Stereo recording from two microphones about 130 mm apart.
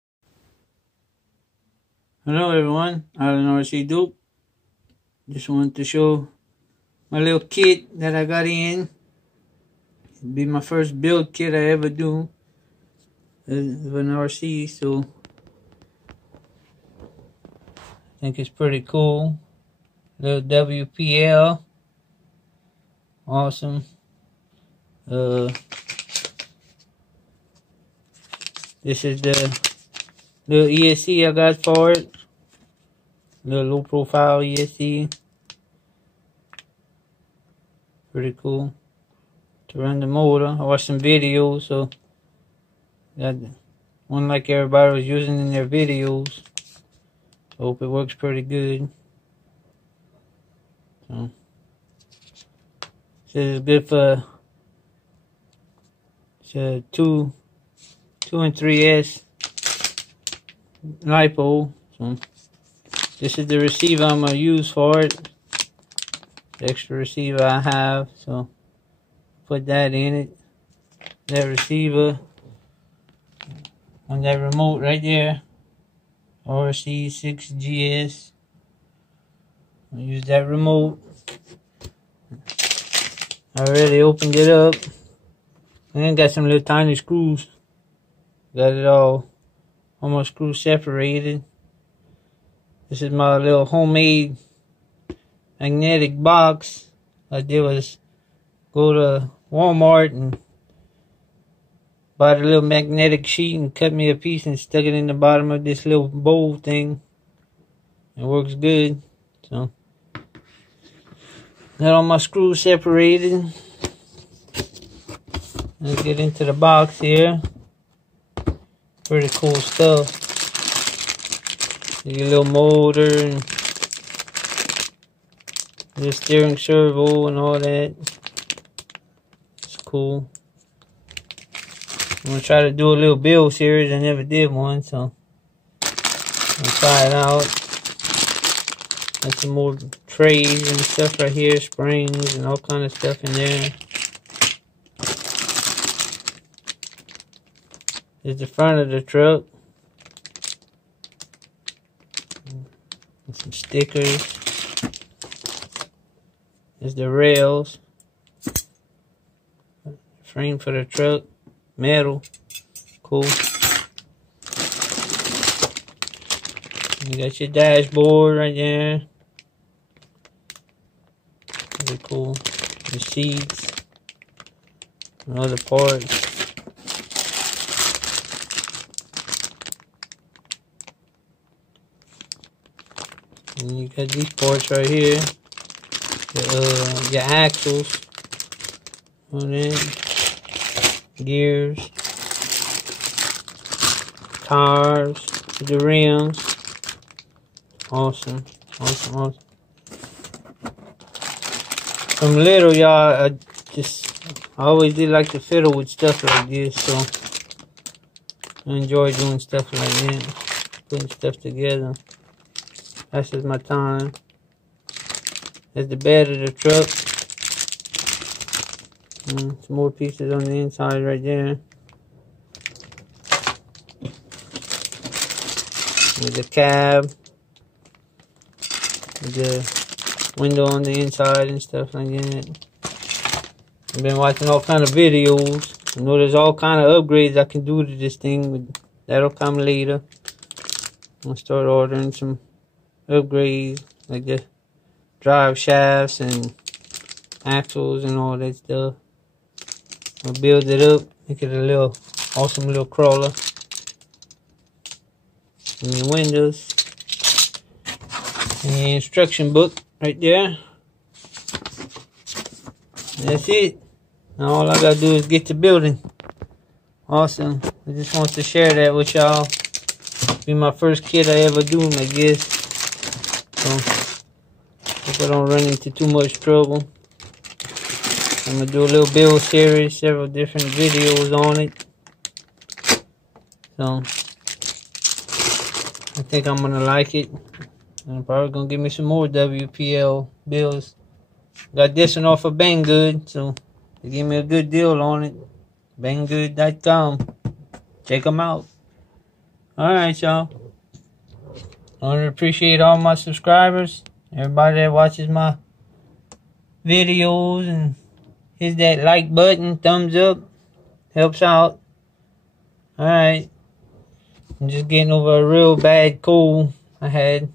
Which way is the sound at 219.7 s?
10° left (ahead or behind).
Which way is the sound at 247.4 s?
10° left (ahead or behind).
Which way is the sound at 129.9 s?
5° left (ahead or behind).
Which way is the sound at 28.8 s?
10° left (ahead or behind).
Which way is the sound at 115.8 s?
10° left (ahead or behind).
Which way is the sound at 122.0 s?
10° left (ahead or behind).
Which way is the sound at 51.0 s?
10° left (ahead or behind).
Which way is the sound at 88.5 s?
10° left (ahead or behind).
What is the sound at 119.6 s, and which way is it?
Speech, 10° left (ahead or behind).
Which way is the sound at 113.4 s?
5° left (ahead or behind).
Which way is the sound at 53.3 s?
15° left (ahead or behind).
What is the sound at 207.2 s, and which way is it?
Typing, 55° left (ahead or behind).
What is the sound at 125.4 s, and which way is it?
Crumpling, 30° left (ahead or behind).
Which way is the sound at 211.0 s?
10° left (ahead or behind).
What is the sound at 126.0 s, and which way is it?
Speech, 10° left (ahead or behind).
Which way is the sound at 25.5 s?
90° left.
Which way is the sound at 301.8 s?
10° left (ahead or behind).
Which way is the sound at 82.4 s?
60° left (ahead or behind).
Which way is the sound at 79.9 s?
Centre (ahead or behind).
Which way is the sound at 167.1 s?
10° left (ahead or behind).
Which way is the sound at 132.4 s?
5° left (ahead or behind).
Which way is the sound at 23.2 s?
5° left (ahead or behind).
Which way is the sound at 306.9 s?
15° left (ahead or behind).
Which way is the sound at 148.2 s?
10° left (ahead or behind).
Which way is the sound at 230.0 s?
10° left (ahead or behind).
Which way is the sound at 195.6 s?
10° left (ahead or behind).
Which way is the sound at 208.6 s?
10° left (ahead or behind).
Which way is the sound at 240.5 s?
20° left (ahead or behind).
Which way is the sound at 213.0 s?
10° left (ahead or behind).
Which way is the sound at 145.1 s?
15° left (ahead or behind).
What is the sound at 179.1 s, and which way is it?
Crumpling, 30° left (ahead or behind).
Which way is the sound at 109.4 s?
5° left (ahead or behind).